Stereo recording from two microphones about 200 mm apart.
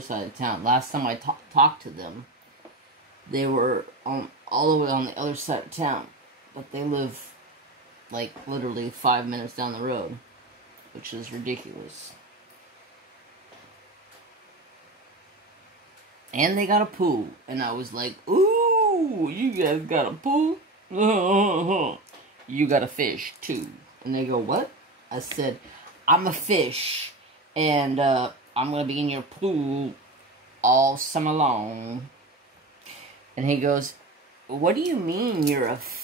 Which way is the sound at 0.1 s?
40° right (ahead or behind).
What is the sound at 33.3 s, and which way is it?
Speech, 40° right (ahead or behind).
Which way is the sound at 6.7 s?
40° right (ahead or behind).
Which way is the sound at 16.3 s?
40° right (ahead or behind).